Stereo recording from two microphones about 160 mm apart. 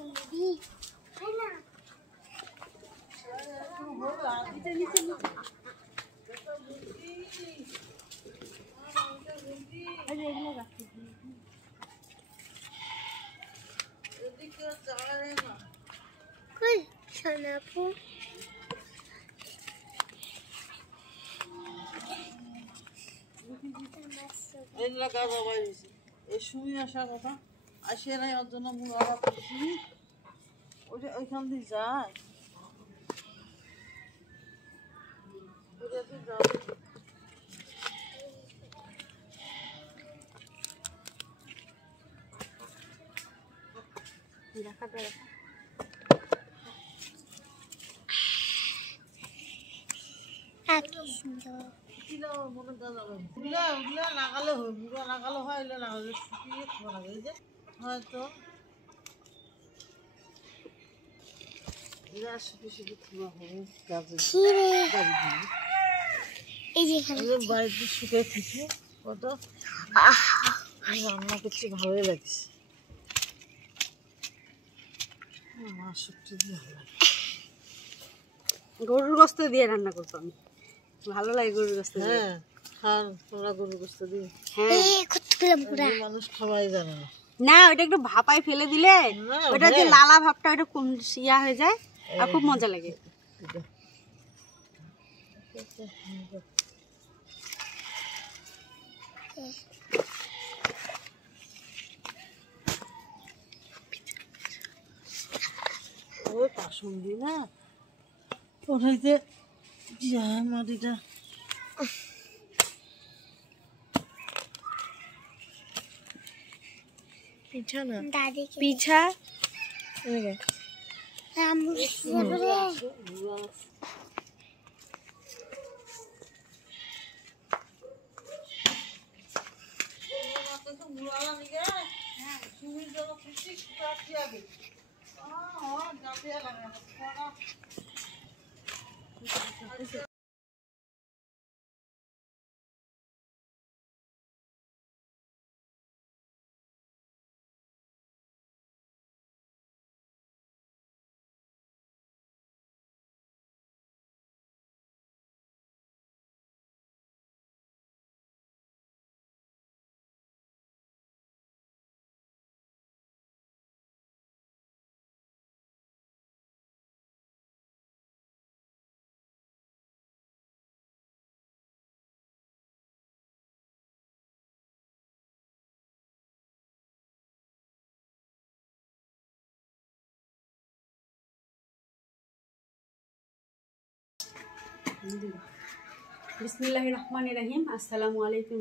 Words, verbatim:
সোনাপু এই লাগা বাবা দিছি এই সুমি আসা কথা আসে নাই ওর জন্য মুখ আবার করছি ওটা ওইখান দিয়ে যায় ওটা দিয়ে যাও রাখা দে কিলো মনে দাদা উগলা উগলা লাগালে হয় মুড়া লাগালে হয় এলে লাগালে শুকিয়ে খাওয়া লাগে এই যে হয়তো এরা শুকিয়ে শুকিয়ে খাওয়া হবে গাছে এই যে এখানে বাড়িতে শুকিয়ে থেকে কত রান্না করছি ভালোই লাগছে আমার সত্যি ভালো লাগে গরুর গোশত দিয়ে রান্না করতো আমি ভালো লাগে গরুর গোশত হ্যাঁ খান তোমরা গরুর গোশত দিয়ে হ্যাঁ পুরা মানুষ খাওয়াই জানে না না ওটা একটু ভাপায় ফেলে দিলে ওটা যে লালা ভাবটা ওটা কম ইয়া হয়ে যায় আর খুব মজা লাগে ও কাসুন্দি না ওখানে যা মাটিটা পিঠা না পিঠা बिस्मिल्लाहिर्रहमानिर्रहीम अस्सलामु अलैकुम।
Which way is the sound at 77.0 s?
40° left (ahead or behind).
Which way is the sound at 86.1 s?
55° right (ahead or behind).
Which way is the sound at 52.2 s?
30° right (ahead or behind).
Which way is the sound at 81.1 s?
35° left (ahead or behind).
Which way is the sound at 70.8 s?
40° left (ahead or behind).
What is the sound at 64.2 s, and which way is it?
A child's voice, 30° left (ahead or behind).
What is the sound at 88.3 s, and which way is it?
Speech, 25° left (ahead or behind).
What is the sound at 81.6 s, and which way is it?
Speech, 20° left (ahead or behind).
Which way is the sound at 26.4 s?
90° left.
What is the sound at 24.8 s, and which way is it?
Speech, 60° left (ahead or behind).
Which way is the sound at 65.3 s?
35° right (ahead or behind).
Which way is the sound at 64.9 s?
45° right (ahead or behind).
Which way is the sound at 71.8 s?
35° right (ahead or behind).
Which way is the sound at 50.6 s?
45° left (ahead or behind).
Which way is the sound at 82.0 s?
55° right (ahead or behind).